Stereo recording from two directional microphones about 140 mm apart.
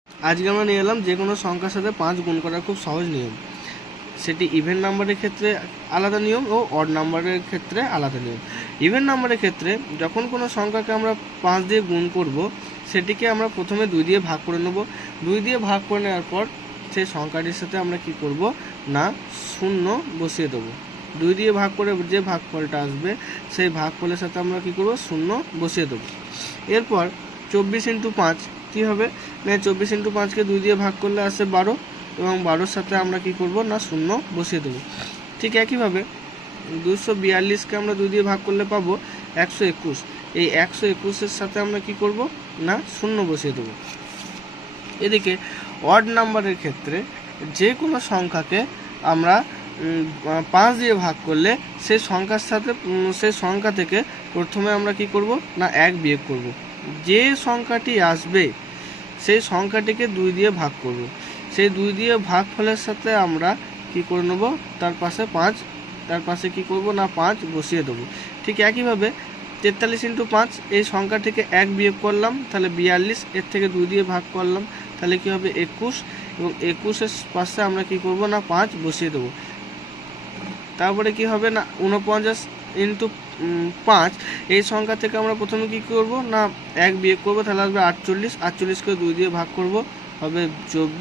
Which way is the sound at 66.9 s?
5° right (ahead or behind).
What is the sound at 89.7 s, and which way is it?
Speech, 20° right (ahead or behind).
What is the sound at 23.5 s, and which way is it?
Speech, 10° right (ahead or behind).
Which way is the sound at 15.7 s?
Centre (ahead or behind).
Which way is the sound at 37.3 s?
5° right (ahead or behind).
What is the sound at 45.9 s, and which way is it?
Speech, 5° right (ahead or behind).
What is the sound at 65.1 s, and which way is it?
Speech, 5° right (ahead or behind).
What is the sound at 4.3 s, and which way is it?
Speech, 5° right (ahead or behind).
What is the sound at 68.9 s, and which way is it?
Speech, 10° right (ahead or behind).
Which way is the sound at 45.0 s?
Centre (ahead or behind).